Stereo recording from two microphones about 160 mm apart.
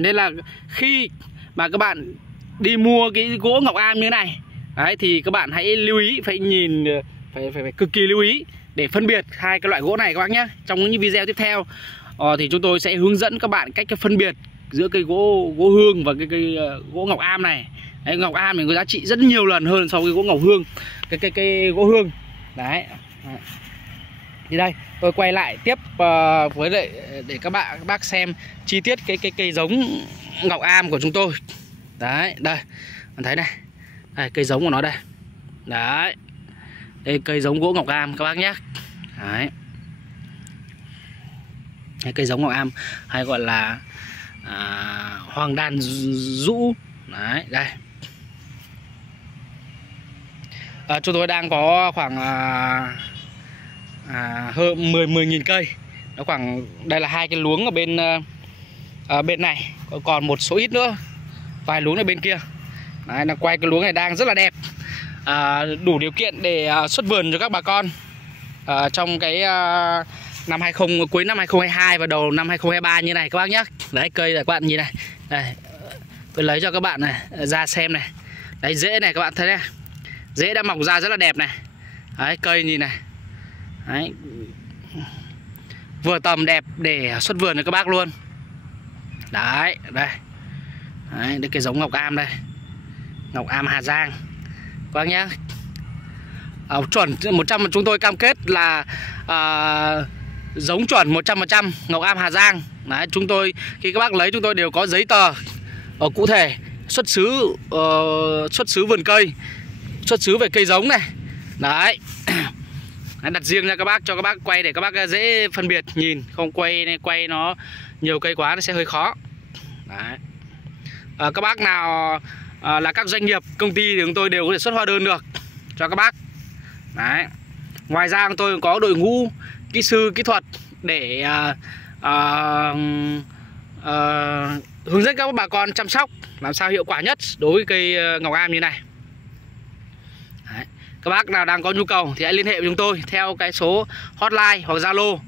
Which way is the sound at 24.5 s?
10° right (ahead or behind).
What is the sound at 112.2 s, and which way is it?
Throat clearing, centre (ahead or behind).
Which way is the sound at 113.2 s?
10° right (ahead or behind).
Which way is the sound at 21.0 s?
20° right (ahead or behind).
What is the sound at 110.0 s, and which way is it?
Speech, 30° right (ahead or behind).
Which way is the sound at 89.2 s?
15° right (ahead or behind).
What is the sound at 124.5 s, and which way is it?
Speech, 15° right (ahead or behind).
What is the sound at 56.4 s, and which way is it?
A man's voice, 5° right (ahead or behind).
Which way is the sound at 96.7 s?
20° right (ahead or behind).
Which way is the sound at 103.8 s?
15° right (ahead or behind).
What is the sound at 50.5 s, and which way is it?
Speech, 10° right (ahead or behind).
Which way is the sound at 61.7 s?
20° right (ahead or behind).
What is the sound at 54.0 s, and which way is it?
Speech, 20° right (ahead or behind).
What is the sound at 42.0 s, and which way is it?
Speech, 15° right (ahead or behind).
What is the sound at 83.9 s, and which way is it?
Speech, 15° right (ahead or behind).